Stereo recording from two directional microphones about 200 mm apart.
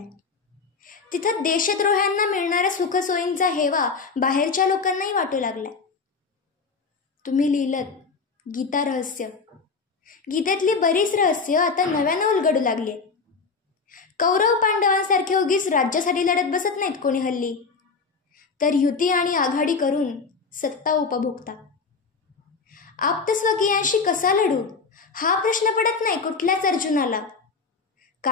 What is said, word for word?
तिथं देशद्रोह्यांना मिळणाऱ्या सुखसोयींचा हेवा बाहेरच्या लोकांनाही वाटू लागलाय. तुम्ही लिहिलंत गीता रहस्य. गीतेतली बरीच रहस्य आता नव्यानं उलगडू लागली आहेत. कौरव पांडवांसारखे उगीच राज्यासाठी लढत बसत नाहीत कोणी हल्ली, तर युती आणि आघाडी करून सत्ता उपभोगता. आप्तस्वकीयांशी कसा लढू हा प्रश्न पडत नाही कुठल्याच अर्जुनाला.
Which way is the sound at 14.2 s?
40° left (ahead or behind).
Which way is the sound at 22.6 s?
45° left (ahead or behind).